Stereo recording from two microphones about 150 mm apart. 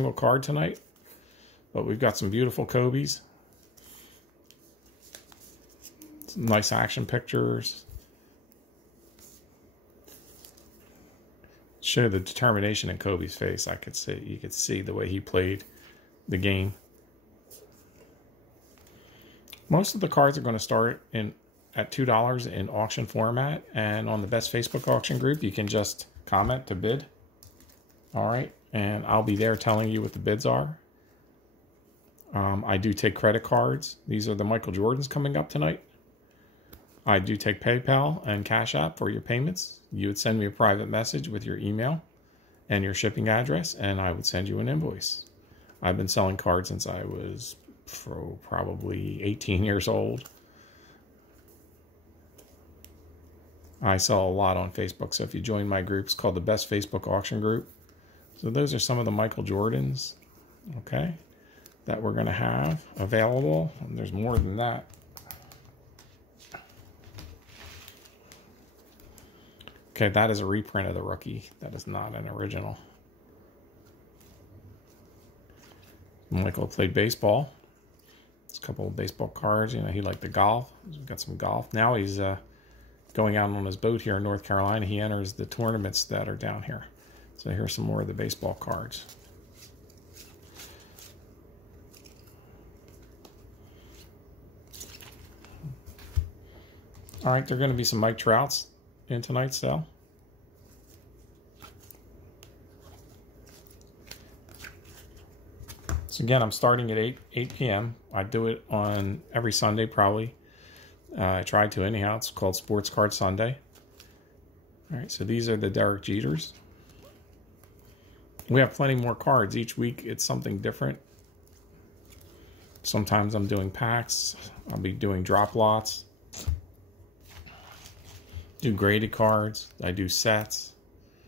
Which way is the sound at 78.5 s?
45° left (ahead or behind).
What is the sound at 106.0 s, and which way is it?
Speech, 35° left (ahead or behind).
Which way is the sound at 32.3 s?
45° left (ahead or behind).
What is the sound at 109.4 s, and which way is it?
Speech, 50° left (ahead or behind).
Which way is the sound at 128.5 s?
45° left (ahead or behind).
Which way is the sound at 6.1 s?
45° left (ahead or behind).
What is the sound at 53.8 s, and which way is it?
Speech, 50° left (ahead or behind).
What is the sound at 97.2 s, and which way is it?
Speech, 40° left (ahead or behind).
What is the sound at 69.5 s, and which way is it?
Speech, 45° left (ahead or behind).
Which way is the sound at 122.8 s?
50° left (ahead or behind).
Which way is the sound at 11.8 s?
45° left (ahead or behind).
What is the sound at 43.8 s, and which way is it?
Speech, 50° left (ahead or behind).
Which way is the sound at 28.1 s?
40° left (ahead or behind).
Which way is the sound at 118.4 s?
50° left (ahead or behind).